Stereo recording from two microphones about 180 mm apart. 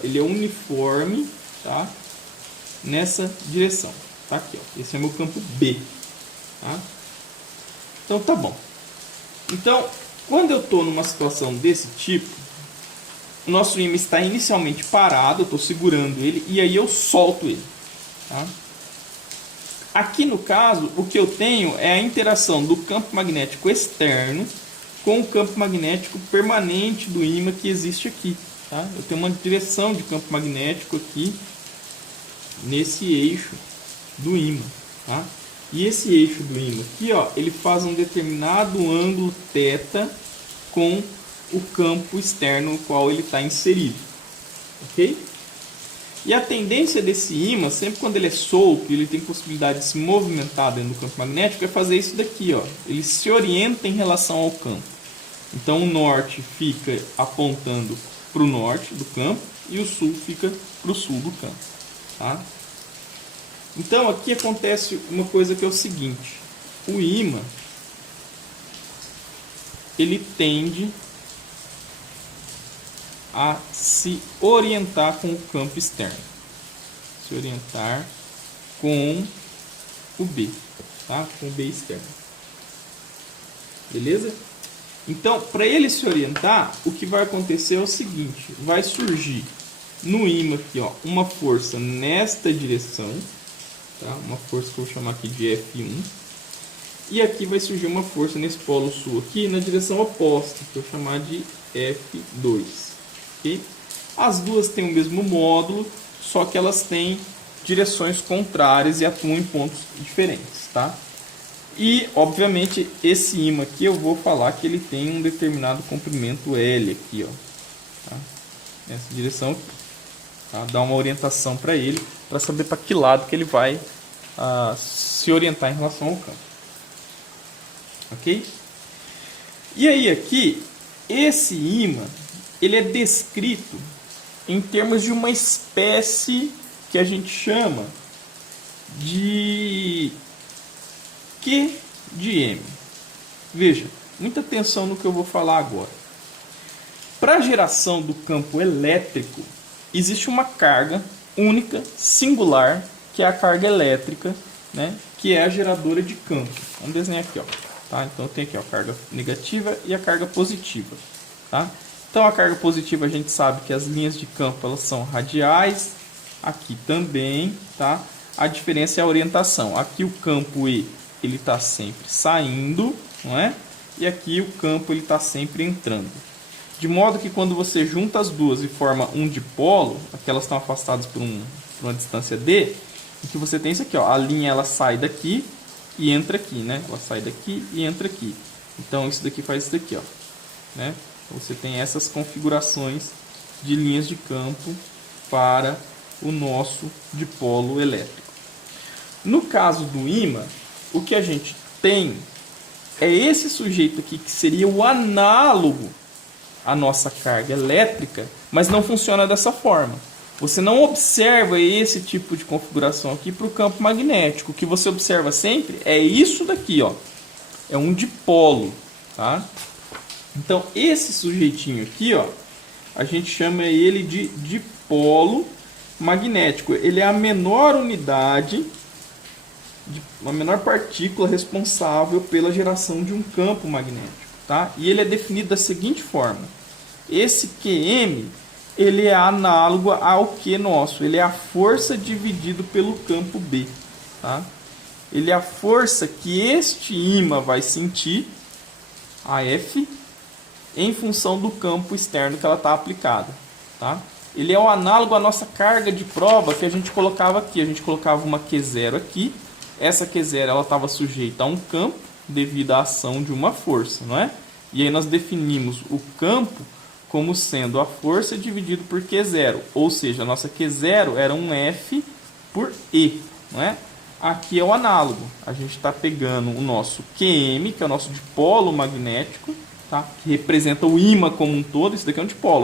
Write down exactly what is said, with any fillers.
ele é uniforme, tá? Nessa direção. Tá aqui, ó. Esse é meu campo B, tá? Então tá bom. Então, quando eu estou numa situação desse tipo, o nosso ímã está inicialmente parado, eu estou segurando ele e aí eu solto ele, tá? Aqui no caso, o que eu tenho é a interação do campo magnético externo com o campo magnético permanente do ímã que existe aqui, tá? Eu tenho uma direção de campo magnético aqui nesse eixo do ímã, tá? E esse eixo do ímã aqui, ó, ele faz um determinado ângulo θ com o campo externo no qual ele está inserido, ok? E a tendência desse ímã, sempre quando ele é solto e ele tem possibilidade de se movimentar dentro do campo magnético, é fazer isso daqui, ó. Ele se orienta em relação ao campo. Então o norte fica apontando para o norte do campo e o sul fica para o sul do campo, tá? Então aqui acontece uma coisa que é o seguinte: o ímã ele tende a se orientar com o campo externo, se orientar com o B, tá? Com o B externo, beleza? Então, para ele se orientar, o que vai acontecer é o seguinte: vai surgir no ímã aqui, ó, uma força nesta direção, tá? Uma força que eu vou chamar aqui de F um, e aqui vai surgir uma força nesse polo sul aqui na direção oposta, que eu vou chamar de F dois. Okay? As duas têm o mesmo módulo, só que elas têm direções contrárias e atuam em pontos diferentes, tá? E, obviamente, esse ímã aqui eu vou falar que ele tem um determinado comprimento L aqui, ó, tá? Nessa direção aqui, tá? Dá uma orientação para ele, para saber para que lado que ele vai uh, se orientar em relação ao campo, ok? E aí aqui, esse ímã ele é descrito em termos de uma espécie que a gente chama de Q de M. Veja, muita atenção no que eu vou falar agora. Para a geração do campo elétrico, existe uma carga única, singular, que é a carga elétrica, né, que é a geradora de campo. Vamos desenhar aqui, ó, tá? Então tem aqui ó, a carga negativa e a carga positiva, tá? Então a carga positiva a gente sabe que as linhas de campo elas são radiais, aqui também, tá? A diferença é a orientação. Aqui o campo E ele está sempre saindo, não é? E aqui o campo ele está sempre entrando. De modo que quando você junta as duas e forma um dipolo, aquelas estão afastadas por, um, por uma distância D, em que você tem isso aqui, ó, a linha ela sai daqui e entra aqui, né? Ela sai daqui e entra aqui. Então isso daqui faz isso daqui, ó, né? Você tem essas configurações de linhas de campo para o nosso dipolo elétrico. No caso do ímã, o que a gente tem é esse sujeito aqui que seria o análogo à nossa carga elétrica, mas não funciona dessa forma. Você não observa esse tipo de configuração aqui para o campo magnético. O que você observa sempre é isso daqui, ó. É um dipolo, tá? Então, esse sujeitinho aqui, ó, a gente chama ele de dipolo magnético. Ele é a menor unidade, a menor partícula responsável pela geração de um campo magnético, tá? E ele é definido da seguinte forma: esse Q M, ele é análogo ao Q nosso, ele é a força dividido pelo campo B, tá? Ele é a força que este ímã vai sentir, a F, em função do campo externo que ela está aplicada, tá? Ele é o análogo à nossa carga de prova que a gente colocava aqui. A gente colocava uma Q zero aqui. Essa Q zero ela estava sujeita a um campo devido à ação de uma força, não é? E aí nós definimos o campo como sendo a força dividido por Q zero, ou seja, a nossa Q zero era um F por E, não é? Aqui é o análogo. A gente está pegando o nosso Q M, que é o nosso dipolo magnético, tá? Que representa o ímã como um todo. Isso daqui é um dipolo.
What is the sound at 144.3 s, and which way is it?
Speech, 30° left (ahead or behind).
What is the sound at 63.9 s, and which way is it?
Speech, 45° left (ahead or behind).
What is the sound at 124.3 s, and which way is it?
Speech, 25° left (ahead or behind).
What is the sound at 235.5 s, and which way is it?
Speech, 30° left (ahead or behind).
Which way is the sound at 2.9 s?
40° left (ahead or behind).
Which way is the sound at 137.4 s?
40° left (ahead or behind).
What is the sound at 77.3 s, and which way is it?
Speech, 40° left (ahead or behind).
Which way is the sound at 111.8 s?
40° left (ahead or behind).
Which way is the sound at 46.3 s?
40° left (ahead or behind).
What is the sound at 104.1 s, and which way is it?
Speech, 45° left (ahead or behind).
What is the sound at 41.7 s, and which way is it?
Speech, 35° left (ahead or behind).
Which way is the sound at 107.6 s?
25° left (ahead or behind).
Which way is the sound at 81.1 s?
40° left (ahead or behind).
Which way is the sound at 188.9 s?
30° left (ahead or behind).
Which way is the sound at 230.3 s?
30° left (ahead or behind).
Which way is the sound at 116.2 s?
45° left (ahead or behind).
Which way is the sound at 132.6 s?
40° left (ahead or behind).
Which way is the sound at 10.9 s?
45° left (ahead or behind).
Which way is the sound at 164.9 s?
35° left (ahead or behind).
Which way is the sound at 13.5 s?
45° left (ahead or behind).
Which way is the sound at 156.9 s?
35° left (ahead or behind).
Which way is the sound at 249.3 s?
25° left (ahead or behind).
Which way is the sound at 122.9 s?
5° right (ahead or behind).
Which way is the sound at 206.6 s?
35° left (ahead or behind).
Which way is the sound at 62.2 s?
40° left (ahead or behind).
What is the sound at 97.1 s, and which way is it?
Speech, 40° left (ahead or behind).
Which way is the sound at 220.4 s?
40° left (ahead or behind).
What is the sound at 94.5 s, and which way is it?
Speech, 35° left (ahead or behind).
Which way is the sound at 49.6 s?
40° left (ahead or behind).